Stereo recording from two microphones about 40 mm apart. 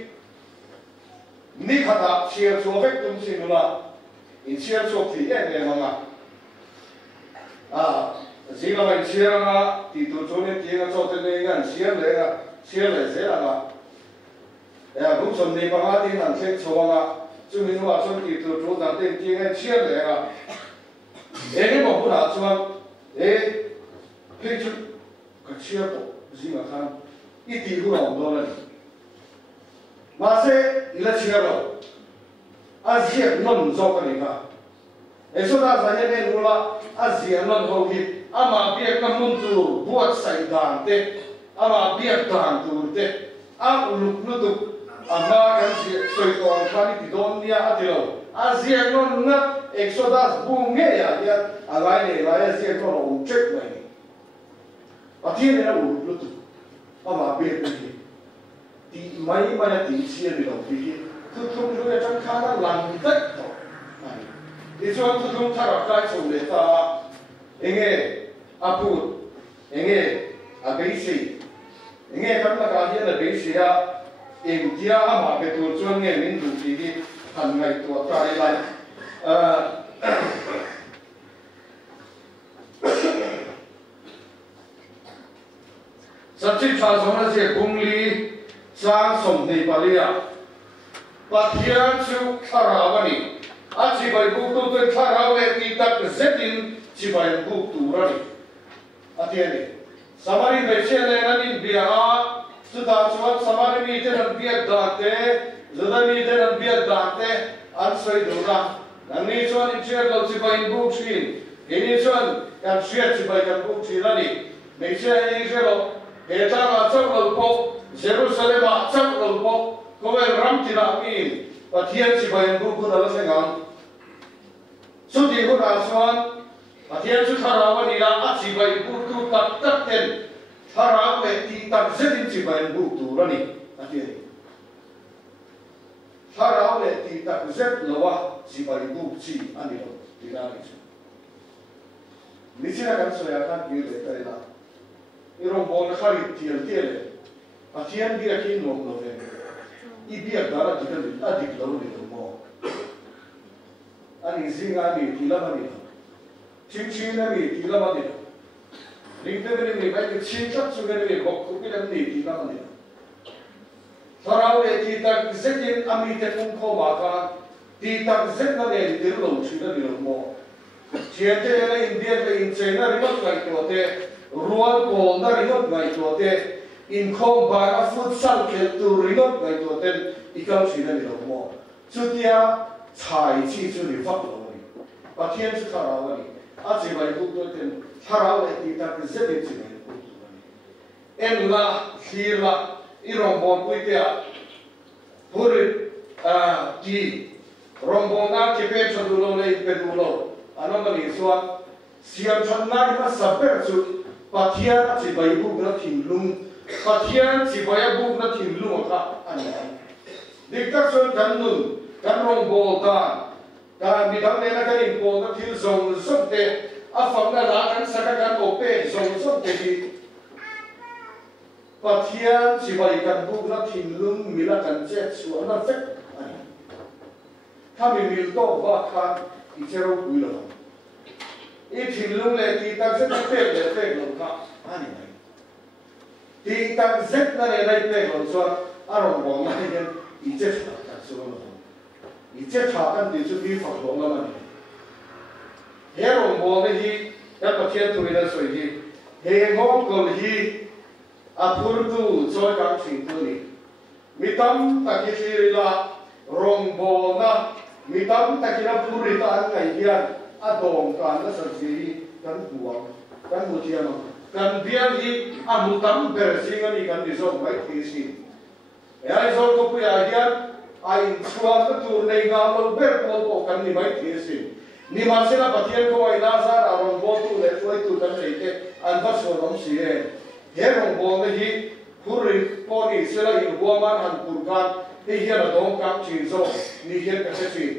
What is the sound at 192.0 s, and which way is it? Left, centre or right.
Speech, centre.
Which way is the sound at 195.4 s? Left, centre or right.
Centre.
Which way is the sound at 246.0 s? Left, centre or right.
Centre.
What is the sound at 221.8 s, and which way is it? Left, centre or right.
A man's voice, centre.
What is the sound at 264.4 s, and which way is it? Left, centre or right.
A man's voice, centre.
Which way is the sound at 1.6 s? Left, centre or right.
Centre.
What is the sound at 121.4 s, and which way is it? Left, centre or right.
A man's voice, centre.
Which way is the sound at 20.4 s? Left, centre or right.
Centre.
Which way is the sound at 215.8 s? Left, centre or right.
Centre.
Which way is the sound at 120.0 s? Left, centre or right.
Centre.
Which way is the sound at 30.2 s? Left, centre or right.
Centre.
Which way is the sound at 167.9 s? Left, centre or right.
Centre.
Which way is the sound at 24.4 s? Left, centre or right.
Centre.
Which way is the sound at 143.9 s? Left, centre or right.
Centre.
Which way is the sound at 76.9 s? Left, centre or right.
Centre.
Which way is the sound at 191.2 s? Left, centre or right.
Centre.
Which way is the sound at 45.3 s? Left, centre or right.
Centre.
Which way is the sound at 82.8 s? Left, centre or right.
Centre.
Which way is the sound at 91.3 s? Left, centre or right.
Centre.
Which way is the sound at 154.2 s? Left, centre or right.
Centre.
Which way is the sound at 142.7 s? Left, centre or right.
Centre.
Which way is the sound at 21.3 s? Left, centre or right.
Centre.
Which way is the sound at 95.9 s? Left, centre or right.
Centre.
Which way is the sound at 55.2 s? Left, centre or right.
Centre.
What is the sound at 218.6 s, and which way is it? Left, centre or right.
A man's voice, centre.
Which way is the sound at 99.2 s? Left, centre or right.
Centre.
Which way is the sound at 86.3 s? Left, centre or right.
Centre.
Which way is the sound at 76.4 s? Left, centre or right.
Left.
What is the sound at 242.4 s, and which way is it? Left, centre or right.
A man's voice, centre.